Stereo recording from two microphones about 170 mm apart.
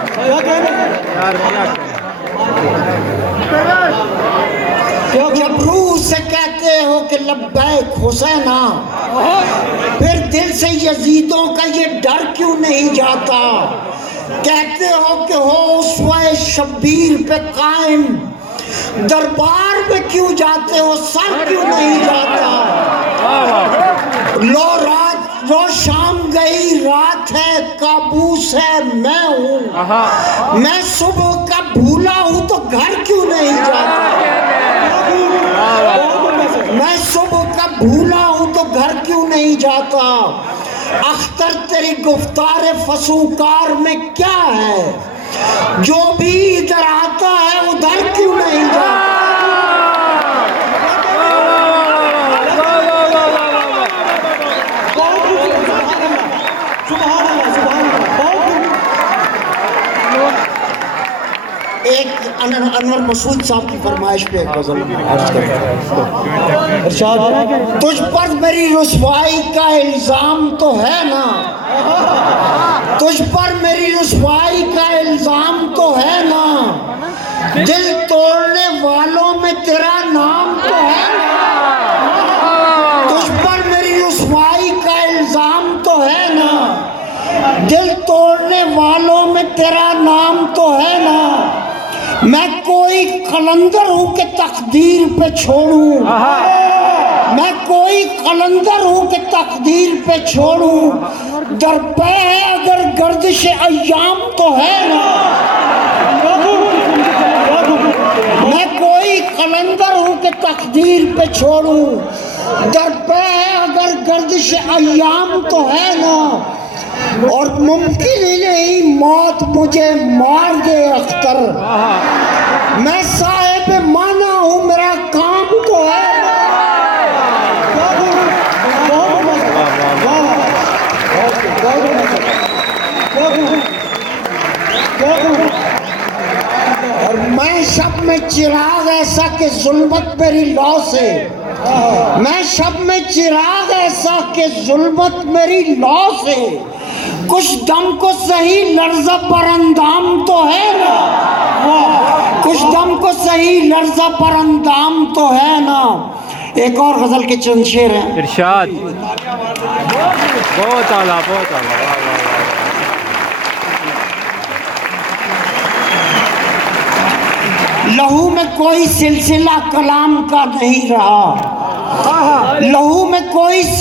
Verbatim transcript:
जब रूह से कहते हो कि लब्बैक हुसैना, फिर दिल से यजीदों का ये डर क्यों नहीं जाता? कहते हो कि हो उसवे शब्बीर पे कायम, दरबार में क्यों जाते हो, सर क्यों नहीं जाता? लो रात लो शाम गई रात है, काबूस है मैं हूँ, मैं सुबह का भूला हूँ तो घर क्यों नहीं जाता? मैं सुबह का भूला हूँ तो घर क्यों नहीं जाता? अख्तर तेरी गुफ्तार फसूकार में क्या है, जो भी इधर आता है उधर क्यों नहीं जाता? एक अनवर मसूद साहब की फरमाइश पे तुझ पर मेरी रुसवाई का इल्जाम तो है ना, तुझ पर मेरी रुसवाई का इल्जाम तो है ना, दिल तोड़ने वालों में तेरा नाम तो है ना, तुझ पर मेरी रुसवाई का इल्जाम तो है ना, दिल तोड़ने वालों में तेरा नाम तो है ना। मैं कोई कलंदर हूँ कि तकदीर पे छोड़ूं, मैं कोई कलंदर हूँ कि तकदीर पे छोड़ूं, दरपे है अगर गर्दिश अय्याम तो है ना। मैं कोई कलंदर हूँ कि तकदीर पे छोड़ूं, दरपे है अगर गर्दिश अय्याम तो है ना। और मुमकिन ही नहीं मौत मुझे मार दे अख्तर, मैं साहिब माना हूँ मेरा काम तो है। और मैं शब में चिराग ऐसा कि जुल्मत मेरी लौ से, मैं शब में चिराग ऐसा कि जुल्मत मेरी लौ से, कुछ दम को सही लर्ज़ा पर अंदाम तो है ना, कुछ दम को सही लर्ज़ा पर अंदाम तो है ना। एक और गजल के चंद शेर हैं। इरशाद। बहुत आला, बहुत आला। लहू में कोई सिलसिला कलाम का नहीं रहा, लहू में कोई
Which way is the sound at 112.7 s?
30° right (ahead or behind).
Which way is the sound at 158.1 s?
5° left (ahead or behind).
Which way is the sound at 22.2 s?
35° right (ahead or behind).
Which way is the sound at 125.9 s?
25° right (ahead or behind).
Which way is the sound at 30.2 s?
40° right (ahead or behind).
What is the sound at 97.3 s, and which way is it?
A woman's voice, 50° right (ahead or behind).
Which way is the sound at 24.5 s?
35° right (ahead or behind).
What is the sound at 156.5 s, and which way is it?
Speech, 40° right (ahead or behind).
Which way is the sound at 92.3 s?
50° right (ahead or behind).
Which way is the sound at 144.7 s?
35° right (ahead or behind).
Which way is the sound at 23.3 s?
25° left (ahead or behind).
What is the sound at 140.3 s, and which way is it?
Speech, 25° right (ahead or behind).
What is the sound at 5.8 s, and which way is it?
Speech, 35° right (ahead or behind).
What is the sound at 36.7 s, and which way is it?
Music, 35° right (ahead or behind).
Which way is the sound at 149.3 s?
40° right (ahead or behind).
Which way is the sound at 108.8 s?
50° right (ahead or behind).